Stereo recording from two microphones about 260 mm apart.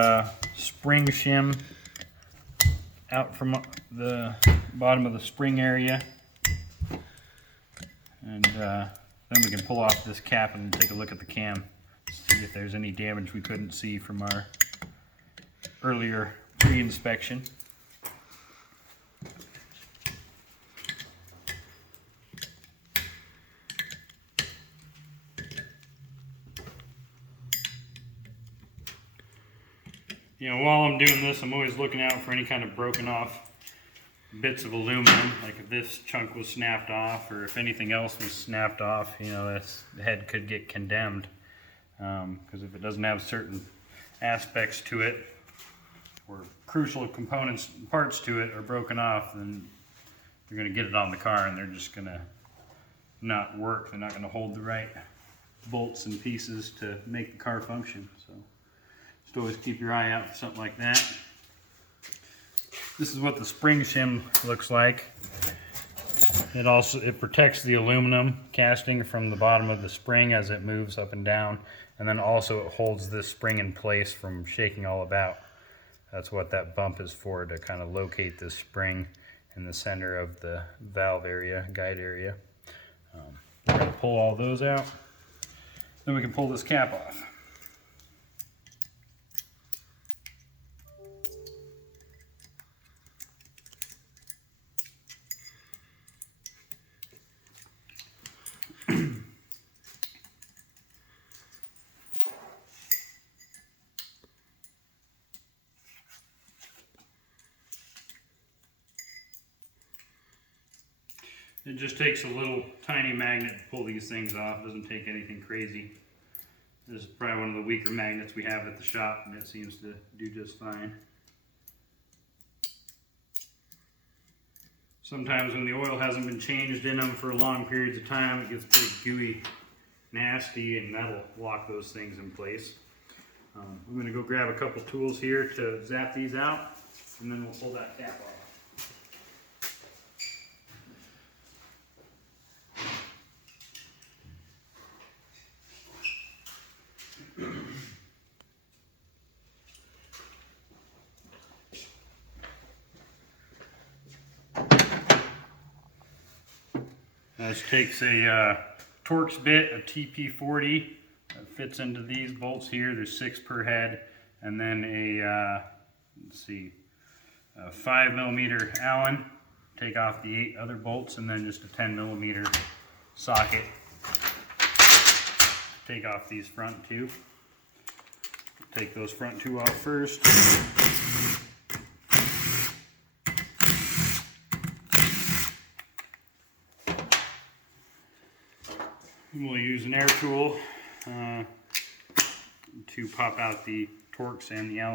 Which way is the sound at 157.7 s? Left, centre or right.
Centre.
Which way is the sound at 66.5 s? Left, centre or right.
Left.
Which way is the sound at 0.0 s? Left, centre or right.
Centre.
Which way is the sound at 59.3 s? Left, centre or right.
Centre.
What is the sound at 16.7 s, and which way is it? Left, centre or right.
Speech, centre.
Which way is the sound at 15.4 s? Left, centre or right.
Centre.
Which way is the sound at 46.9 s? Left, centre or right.
Centre.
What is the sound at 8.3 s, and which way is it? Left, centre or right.
Cutlery, centre.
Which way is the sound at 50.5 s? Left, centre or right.
Centre.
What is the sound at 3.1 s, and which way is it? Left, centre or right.
Speech, centre.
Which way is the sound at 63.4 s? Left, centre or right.
Centre.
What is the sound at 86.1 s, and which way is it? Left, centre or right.
Speech, centre.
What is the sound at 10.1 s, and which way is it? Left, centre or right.
Speech, centre.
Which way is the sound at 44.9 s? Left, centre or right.
Centre.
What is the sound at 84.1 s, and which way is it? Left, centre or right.
Speech, left.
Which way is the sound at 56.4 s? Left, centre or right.
Centre.